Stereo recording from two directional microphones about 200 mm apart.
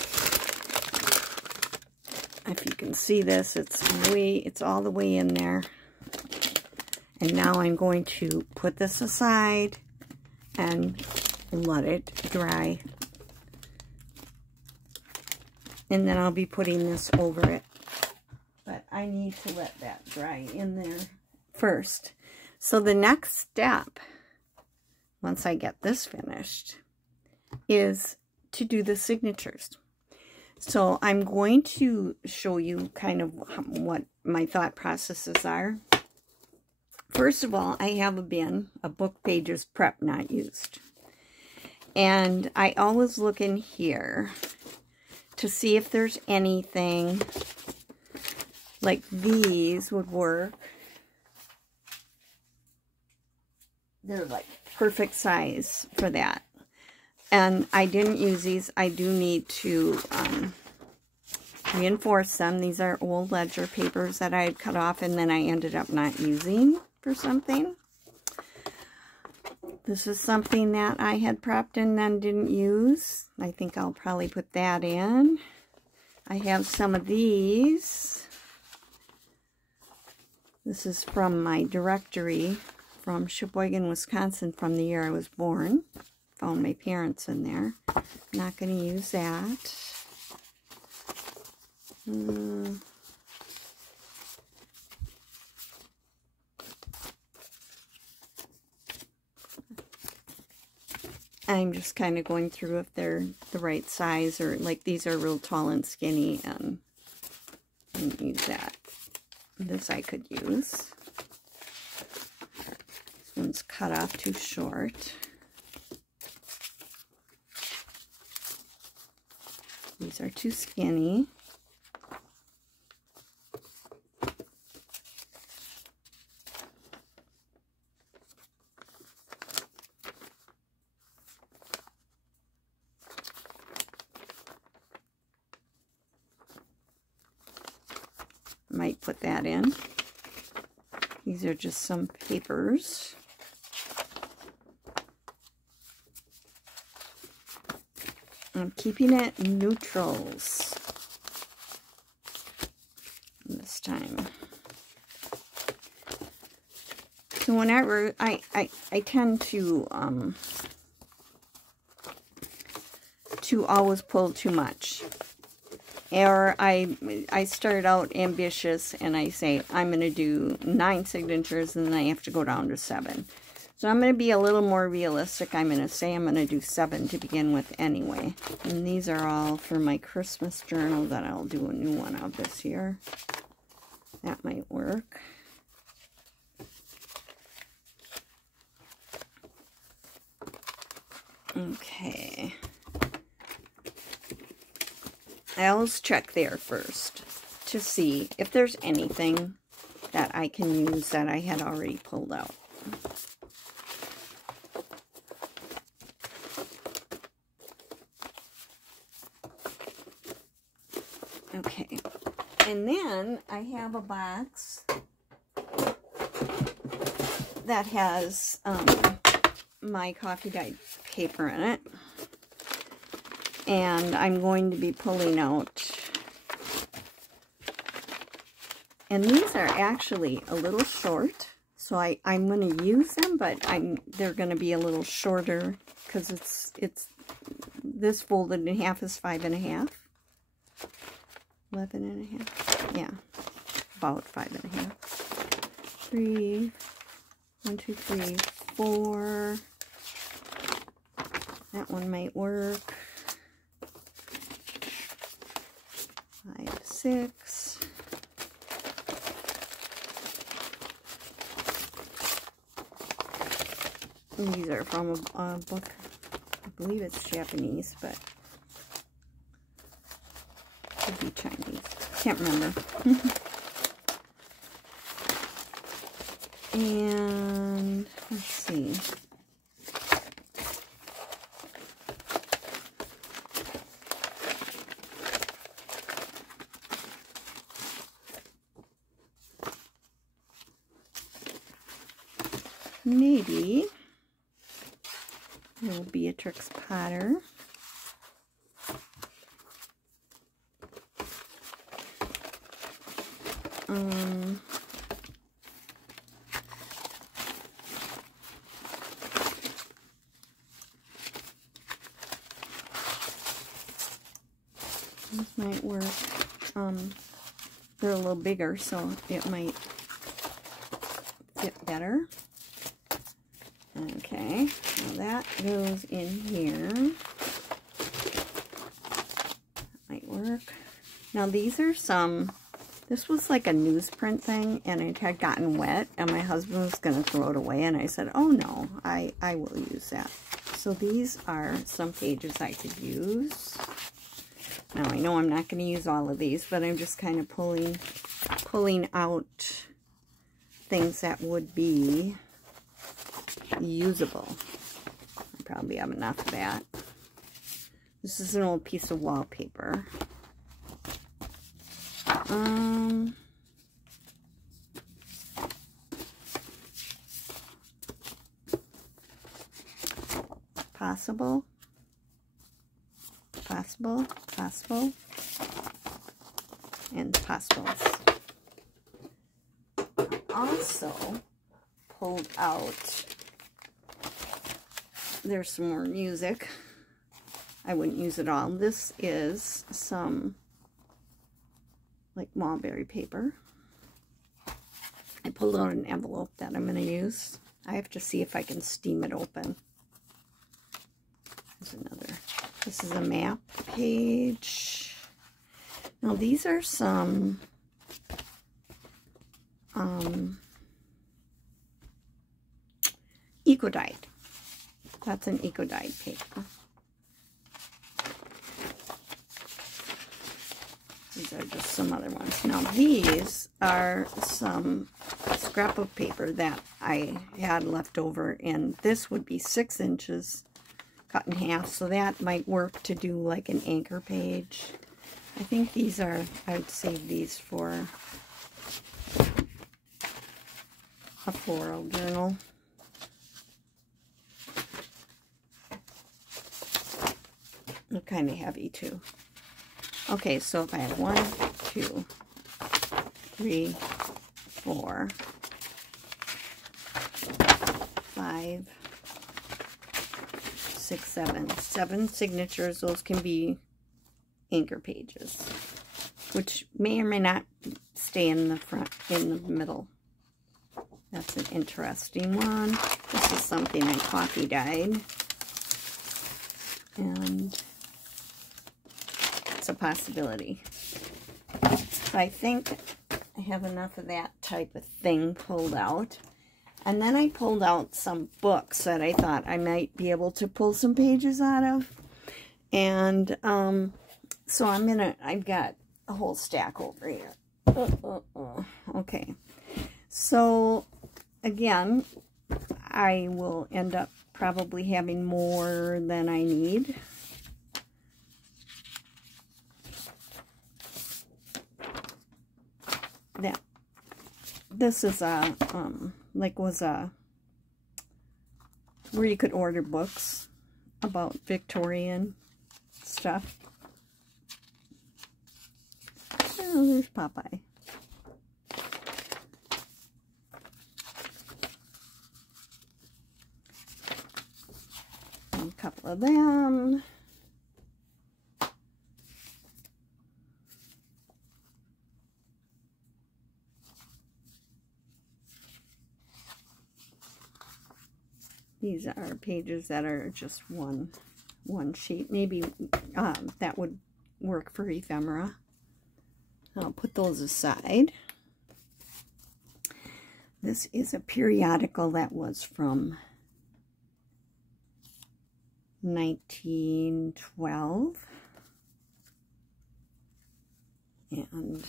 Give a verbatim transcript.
If you can see this, it's way, it's all the way in there. And now I'm going to put this aside and let it dry. And then I'll be putting this over it. But I need to let that dry in there first. So the next step, once I get this finished, is to do the signatures. So I'm going to show you kind of what my thought processes are. First of all, I have a bin, a book pages prep not used. And I always look in here to see if there's anything like these would work. They're like perfect size for that. And I didn't use these. I do need to um, reinforce them. These are old ledger papers that I had cut off and then I ended up not using for something. This is something that I had prepped and then didn't use. I think I'll probably put that in. I have some of these. This is from my directory from Sheboygan, Wisconsin, from the year I was born. Found my parents in there. Not going to use that. Hmm. I'm just kind of going through if they're the right size, or like these are real tall and skinny, and I didn't use that. This I could use. This one's cut off too short. These are too skinny. Might put that in. These are just some papers. I'm keeping it neutrals this time. So whenever I, I, I tend to um, to always pull too much. Or I, I start out ambitious and I say, I'm going to do nine signatures and then I have to go down to seven. So I'm going to be a little more realistic. I'm going to say I'm going to do seven to begin with anyway. And these are all for my Christmas journal that I'll do a new one of this year. That might work. Okay. I always check there first to see if there's anything that I can use that I had already pulled out. Okay, and then I have a box that has um, my coffee dyed paper in it. And I'm going to be pulling out, and these are actually a little short, so I, I'm going to use them, but I'm they're going to be a little shorter because it's it's this folded in half is five and a half, eleven and a half, yeah, about five and a half, three, one, two, three, four. That one might work. Five, six. These are from a, a book. I believe it's Japanese, but could be Chinese. Can't remember. And let's see. maybe little Beatrix Potter. Um, this might work. Um, they're a little bigger, so it might fit better. Okay, now that goes in here. That might work. Now these are some, this was like a newsprint thing, and it had gotten wet, and my husband was going to throw it away, and I said, oh no, I, I will use that. So these are some pages I could use. Now I know I'm not going to use all of these, but I'm just kind of pulling, pulling out things that would be usable. I probably have enough of that. This is an old piece of wallpaper. Um, possible, possible, possible, and possibles. I also pulled out, there's some more music. I wouldn't use it all. This is some like mulberry paper. I pulled out an envelope that I'm going to use. I have to see if I can steam it open. There's another. This is a map page. Now these are some um, Eco-Dide. That's an Eco-Dide paper. These are just some other ones. Now these are some scrap of paper that I had left over, and this would be six inches cut in half, so that might work to do like an anchor page. I think these are, I would save these for a floral journal. They're kind of heavy too. Okay, so if I have one, two, three, four, five, six, seven, seven signatures, those can be anchor pages, which may or may not stay in the front, in the middle. That's an interesting one. This is something I coffee dyed. And it's a possibility. So I think I have enough of that type of thing pulled out. And then I pulled out some books that I thought I might be able to pull some pages out of. And um, so I'm gonna, I've got a whole stack over here. Uh, uh, uh. Okay. So again, I will end up probably having more than I need. That this is a um like was a where you could order books about Victorian stuff. Oh, there's Popeye. And a couple of them. These are pages that are just one one sheet. Maybe um, that would work for ephemera. I'll put those aside. This is a periodical that was from nineteen twelve. And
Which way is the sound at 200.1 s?
5° left (ahead or behind).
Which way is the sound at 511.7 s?
30° left (ahead or behind).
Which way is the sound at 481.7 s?
35° left (ahead or behind).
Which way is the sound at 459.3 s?
5° left (ahead or behind).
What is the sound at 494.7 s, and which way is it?
A woman's voice, 15° left (ahead or behind).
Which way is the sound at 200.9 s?
Centre (ahead or behind).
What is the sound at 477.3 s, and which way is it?
A woman's voice, 10° left (ahead or behind).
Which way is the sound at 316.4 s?
20° left (ahead or behind).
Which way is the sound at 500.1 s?
10° left (ahead or behind).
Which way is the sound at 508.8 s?
5° left (ahead or behind).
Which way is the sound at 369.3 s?
10° left (ahead or behind).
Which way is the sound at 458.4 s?
Centre (ahead or behind).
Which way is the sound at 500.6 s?
15° left (ahead or behind).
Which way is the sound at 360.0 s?
5° left (ahead or behind).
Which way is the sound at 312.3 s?
5° left (ahead or behind).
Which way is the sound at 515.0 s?
15° left (ahead or behind).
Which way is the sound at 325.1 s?
15° left (ahead or behind).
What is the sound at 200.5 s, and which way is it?
Speech, 25° left (ahead or behind).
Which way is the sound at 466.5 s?
5° left (ahead or behind).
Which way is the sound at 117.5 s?
10° right (ahead or behind).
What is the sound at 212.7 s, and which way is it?
Speech, centre (ahead or behind).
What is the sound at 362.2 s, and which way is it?
Humming, 10° left (ahead or behind).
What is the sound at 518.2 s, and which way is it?
Tick-tock, 10° left (ahead or behind).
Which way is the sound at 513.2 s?
15° left (ahead or behind).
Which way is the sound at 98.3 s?
35° left (ahead or behind).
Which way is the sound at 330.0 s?
10° left (ahead or behind).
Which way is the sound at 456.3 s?
10° left (ahead or behind).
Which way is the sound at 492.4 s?
5° left (ahead or behind).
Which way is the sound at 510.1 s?
30° left (ahead or behind).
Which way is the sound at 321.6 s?
5° left (ahead or behind).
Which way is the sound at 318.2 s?
5° right (ahead or behind).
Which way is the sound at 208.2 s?
20° left (ahead or behind).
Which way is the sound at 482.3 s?
10° left (ahead or behind).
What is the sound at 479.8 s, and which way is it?
Speech, 5° left (ahead or behind).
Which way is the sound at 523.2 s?
10° left (ahead or behind).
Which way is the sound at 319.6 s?
10° left (ahead or behind).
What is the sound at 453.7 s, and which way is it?
Speech, centre (ahead or behind).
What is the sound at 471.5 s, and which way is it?
Speech, 15° left (ahead or behind).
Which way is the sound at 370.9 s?
5° right (ahead or behind).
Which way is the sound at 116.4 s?
10° left (ahead or behind).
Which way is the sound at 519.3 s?
10° left (ahead or behind).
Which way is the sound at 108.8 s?
5° left (ahead or behind).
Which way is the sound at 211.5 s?
5° left (ahead or behind).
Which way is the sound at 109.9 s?
5° right (ahead or behind).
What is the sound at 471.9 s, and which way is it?
Speech, 5° left (ahead or behind).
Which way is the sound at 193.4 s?
50° left (ahead or behind).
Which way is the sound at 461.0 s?
5° right (ahead or behind).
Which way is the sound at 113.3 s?
5° left (ahead or behind).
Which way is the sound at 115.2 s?
25° left (ahead or behind).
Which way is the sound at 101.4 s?
5° right (ahead or behind).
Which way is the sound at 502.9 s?
10° left (ahead or behind).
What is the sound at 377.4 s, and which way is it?
Speech, 5° right (ahead or behind).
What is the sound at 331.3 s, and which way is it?
Speech, 10° left (ahead or behind).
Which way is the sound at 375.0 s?
30° left (ahead or behind).